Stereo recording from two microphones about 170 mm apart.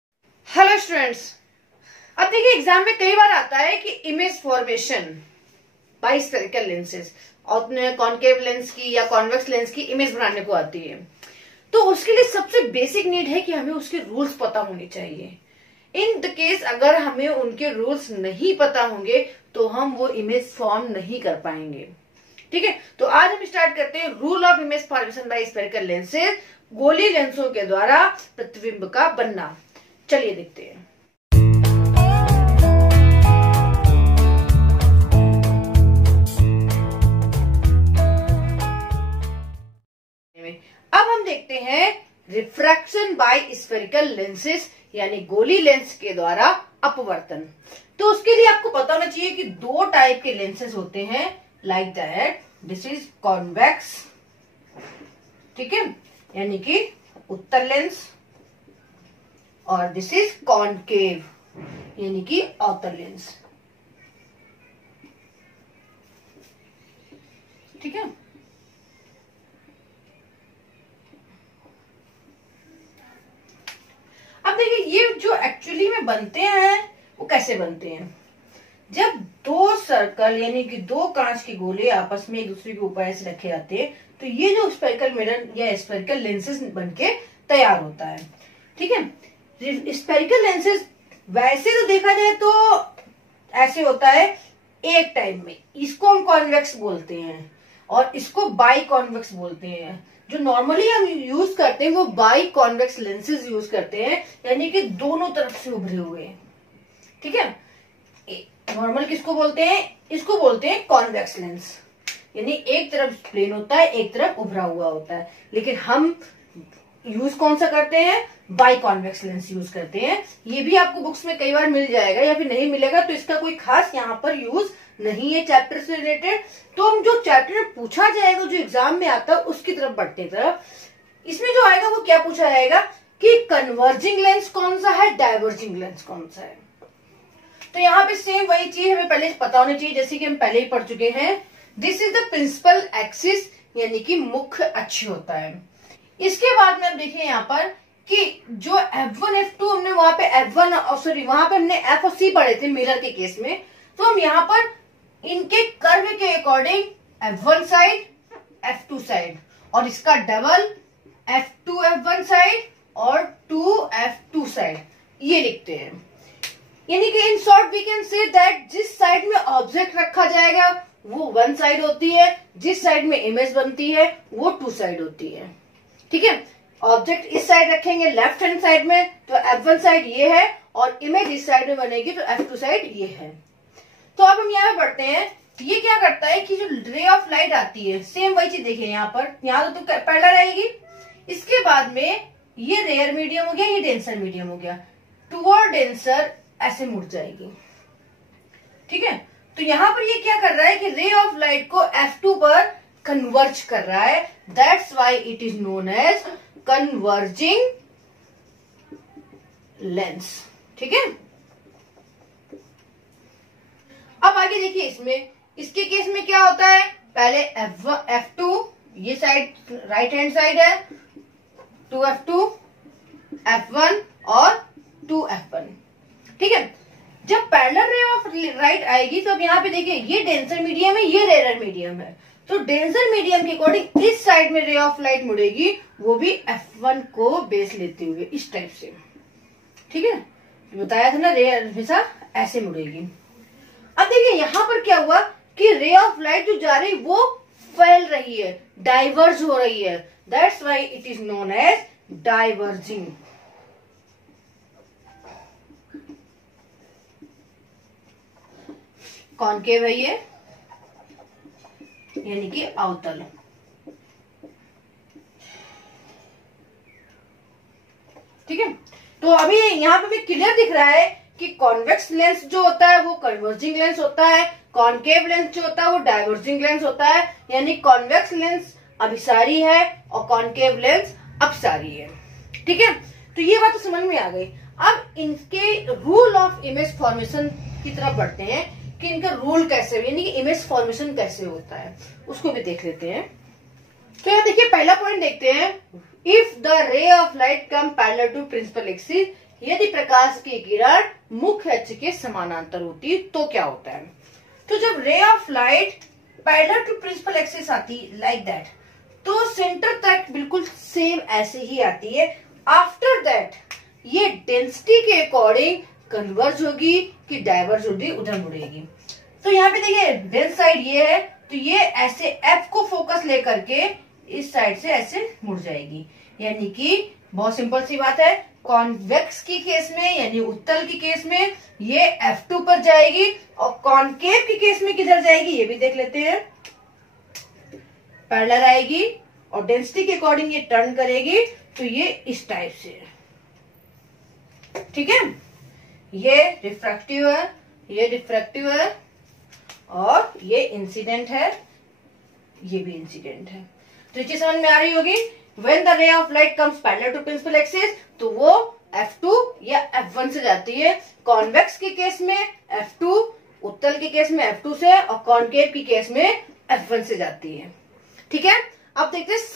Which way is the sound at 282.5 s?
10° left (ahead or behind).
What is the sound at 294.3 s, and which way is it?
A woman's voice, 20° left (ahead or behind).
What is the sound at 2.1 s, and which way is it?
A woman's voice, 10° left (ahead or behind).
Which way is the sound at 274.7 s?
10° left (ahead or behind).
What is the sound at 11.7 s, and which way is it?
A woman's voice, 10° left (ahead or behind).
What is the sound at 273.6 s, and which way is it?
A woman's voice, 20° left (ahead or behind).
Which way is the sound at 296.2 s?
15° left (ahead or behind).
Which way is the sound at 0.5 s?
Centre (ahead or behind).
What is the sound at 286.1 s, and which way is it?
A woman's voice, 25° left (ahead or behind).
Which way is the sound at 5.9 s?
5° left (ahead or behind).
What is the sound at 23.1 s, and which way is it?
A woman's voice, 5° left (ahead or behind).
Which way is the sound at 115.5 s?
15° left (ahead or behind).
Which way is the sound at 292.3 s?
15° left (ahead or behind).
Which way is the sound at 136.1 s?
15° left (ahead or behind).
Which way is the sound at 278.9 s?
15° left (ahead or behind).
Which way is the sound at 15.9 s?
Centre (ahead or behind).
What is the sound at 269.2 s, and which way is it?
A woman's voice, 15° left (ahead or behind).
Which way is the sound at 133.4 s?
15° left (ahead or behind).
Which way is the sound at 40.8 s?
Centre (ahead or behind).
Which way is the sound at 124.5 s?
15° left (ahead or behind).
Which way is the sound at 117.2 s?
15° left (ahead or behind).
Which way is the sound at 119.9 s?
10° left (ahead or behind).